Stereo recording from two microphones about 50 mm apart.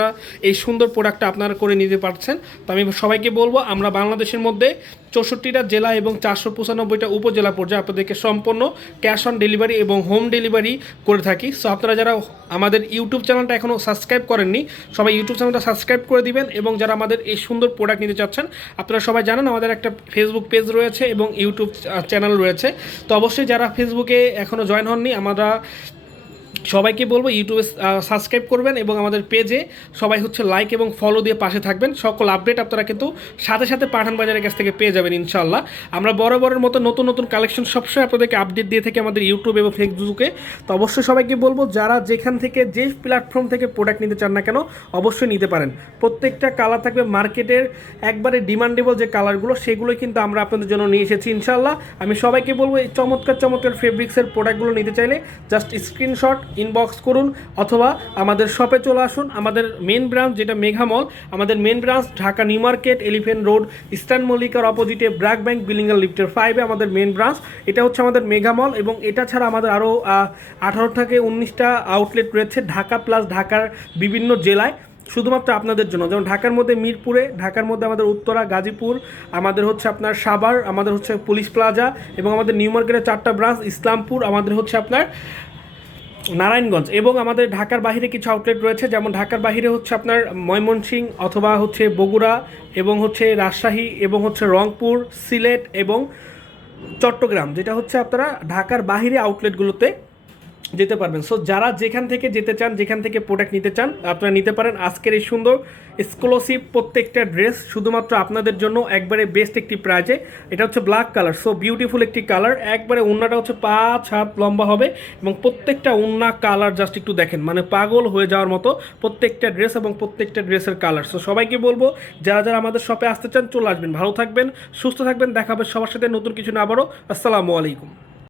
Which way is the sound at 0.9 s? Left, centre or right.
Centre.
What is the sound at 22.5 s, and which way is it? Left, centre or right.
Speech, right.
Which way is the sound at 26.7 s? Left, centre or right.
Right.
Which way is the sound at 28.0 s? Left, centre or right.
Right.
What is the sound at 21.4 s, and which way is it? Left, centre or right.
Speech, right.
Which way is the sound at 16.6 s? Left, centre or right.
Right.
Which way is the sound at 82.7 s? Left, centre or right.
Right.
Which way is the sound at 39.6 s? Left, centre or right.
Right.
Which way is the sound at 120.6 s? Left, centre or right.
Right.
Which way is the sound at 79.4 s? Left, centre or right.
Right.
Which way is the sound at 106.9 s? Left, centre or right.
Right.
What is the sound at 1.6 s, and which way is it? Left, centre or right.
Speech, right.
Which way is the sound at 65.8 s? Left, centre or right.
Right.